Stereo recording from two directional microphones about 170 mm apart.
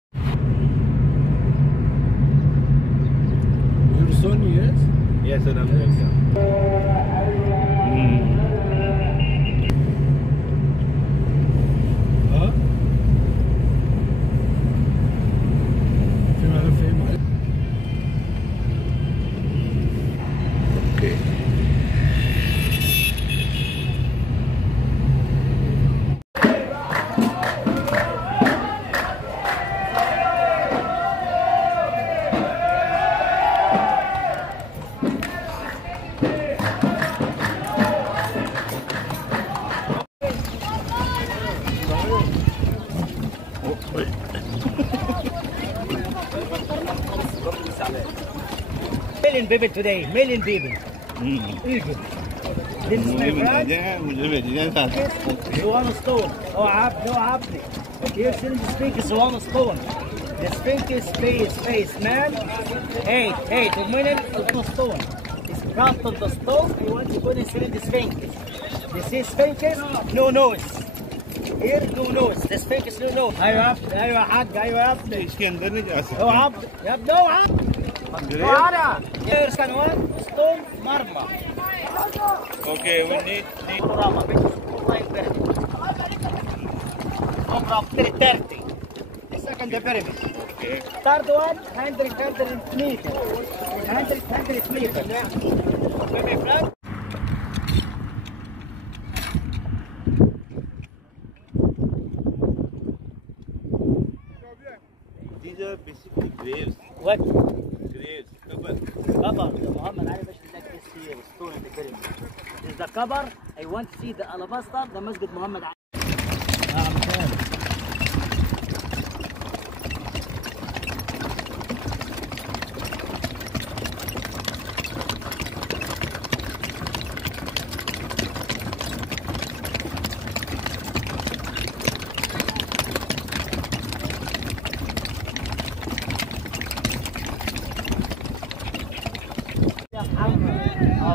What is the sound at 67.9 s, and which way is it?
Speech, 45° right (ahead or behind).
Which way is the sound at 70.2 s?
50° right (ahead or behind).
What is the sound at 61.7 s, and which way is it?
Speech, 55° right (ahead or behind).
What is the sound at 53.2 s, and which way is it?
Speech, 55° right (ahead or behind).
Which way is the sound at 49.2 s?
65° right (ahead or behind).